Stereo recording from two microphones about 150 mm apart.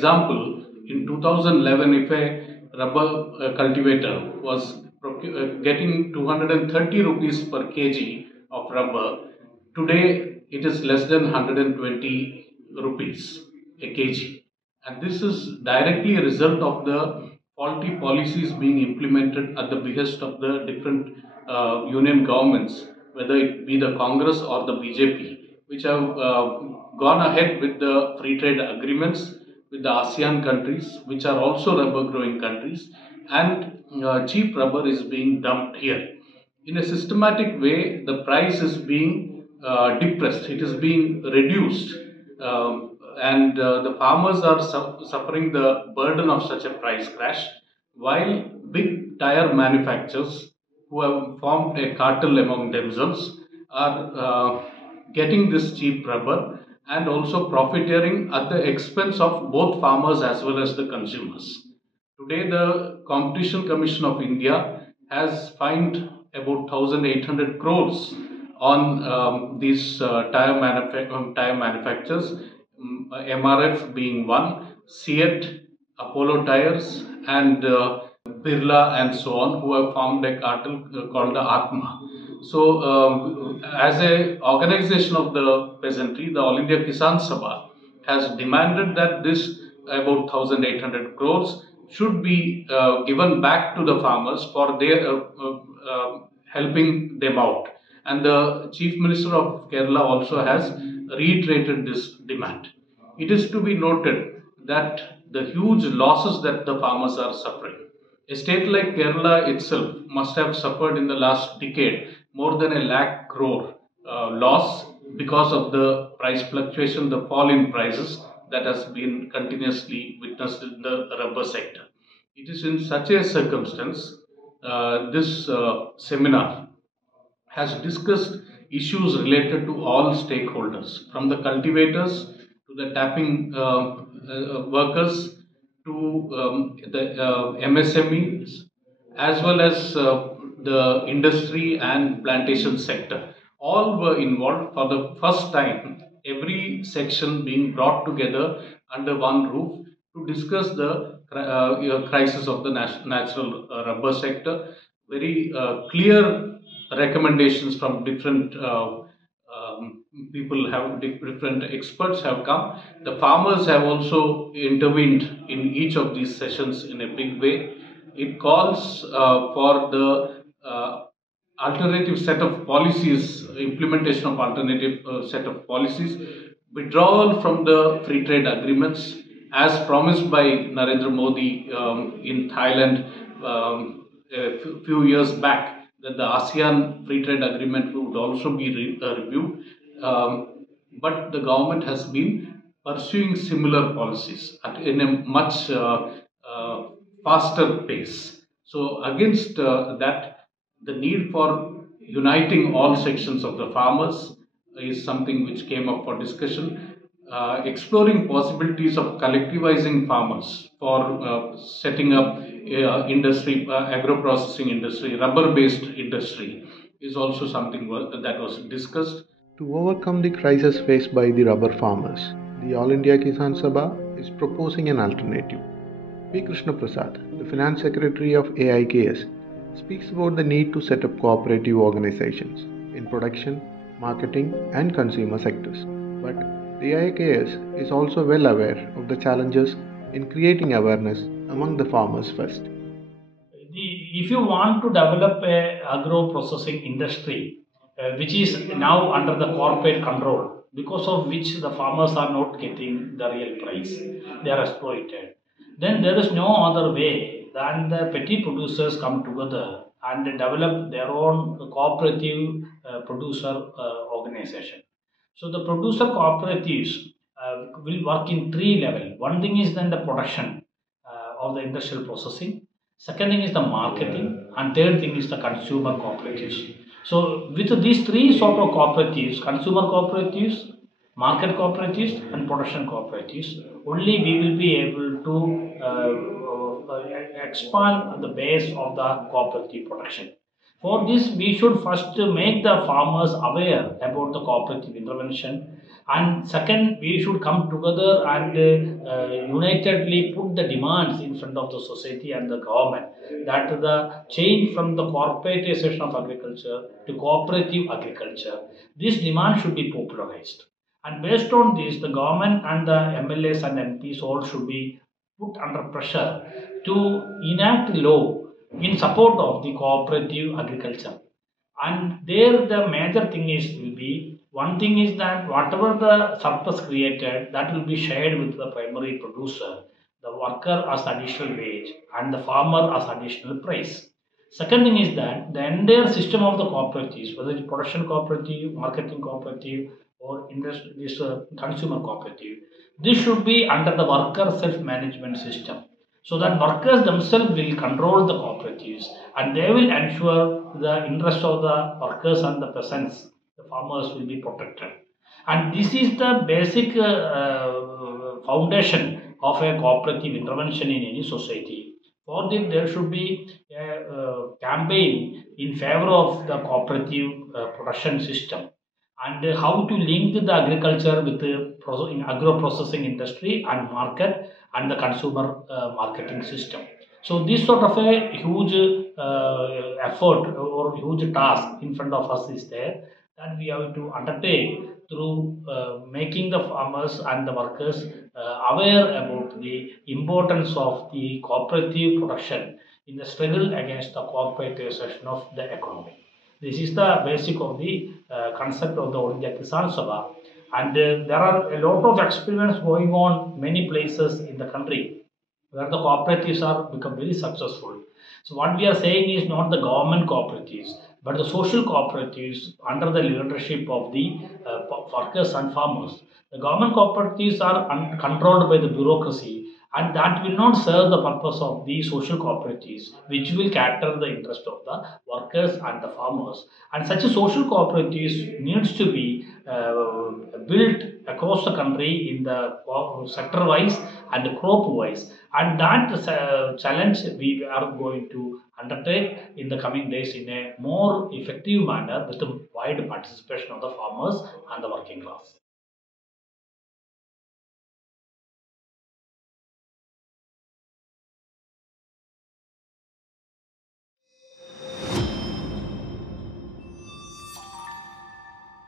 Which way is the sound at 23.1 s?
Centre (ahead or behind).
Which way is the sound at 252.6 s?
Centre (ahead or behind).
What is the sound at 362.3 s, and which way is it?
A man's voice, 5° left (ahead or behind).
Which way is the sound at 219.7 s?
5° right (ahead or behind).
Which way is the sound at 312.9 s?
5° left (ahead or behind).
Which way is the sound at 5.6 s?
Centre (ahead or behind).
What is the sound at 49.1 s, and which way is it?
A man's voice, centre (ahead or behind).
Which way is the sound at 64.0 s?
5° left (ahead or behind).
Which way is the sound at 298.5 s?
5° left (ahead or behind).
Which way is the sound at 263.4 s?
5° left (ahead or behind).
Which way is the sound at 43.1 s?
Centre (ahead or behind).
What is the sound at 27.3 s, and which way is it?
A man's voice, centre (ahead or behind).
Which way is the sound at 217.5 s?
5° left (ahead or behind).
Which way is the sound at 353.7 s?
Centre (ahead or behind).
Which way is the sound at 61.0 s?
35° left (ahead or behind).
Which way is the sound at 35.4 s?
Centre (ahead or behind).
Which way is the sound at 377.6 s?
5° left (ahead or behind).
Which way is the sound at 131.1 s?
Centre (ahead or behind).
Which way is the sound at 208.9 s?
5° left (ahead or behind).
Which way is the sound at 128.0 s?
5° left (ahead or behind).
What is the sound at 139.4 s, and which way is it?
A man's voice, centre (ahead or behind).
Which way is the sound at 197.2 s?
5° left (ahead or behind).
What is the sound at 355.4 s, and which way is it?
A man's voice, 5° left (ahead or behind).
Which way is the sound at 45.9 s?
Centre (ahead or behind).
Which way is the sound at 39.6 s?
Centre (ahead or behind).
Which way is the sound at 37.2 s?
Centre (ahead or behind).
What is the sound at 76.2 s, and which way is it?
A man's voice, centre (ahead or behind).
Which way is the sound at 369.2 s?
10° left (ahead or behind).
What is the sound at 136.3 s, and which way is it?
A man's voice, 5° left (ahead or behind).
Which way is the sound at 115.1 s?
Centre (ahead or behind).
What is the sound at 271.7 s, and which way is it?
A man's voice, 40° left (ahead or behind).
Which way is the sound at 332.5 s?
5° left (ahead or behind).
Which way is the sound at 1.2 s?
Centre (ahead or behind).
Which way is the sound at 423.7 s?
Centre (ahead or behind).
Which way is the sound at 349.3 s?
5° left (ahead or behind).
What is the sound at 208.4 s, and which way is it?
A man's voice, 45° left (ahead or behind).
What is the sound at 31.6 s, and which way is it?
A man's voice, centre (ahead or behind).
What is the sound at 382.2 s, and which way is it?
A man's voice, 40° left (ahead or behind).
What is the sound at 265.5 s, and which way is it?
A man's voice, 5° left (ahead or behind).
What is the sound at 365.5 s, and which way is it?
A man's voice, centre (ahead or behind).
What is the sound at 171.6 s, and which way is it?
A man's voice, 5° left (ahead or behind).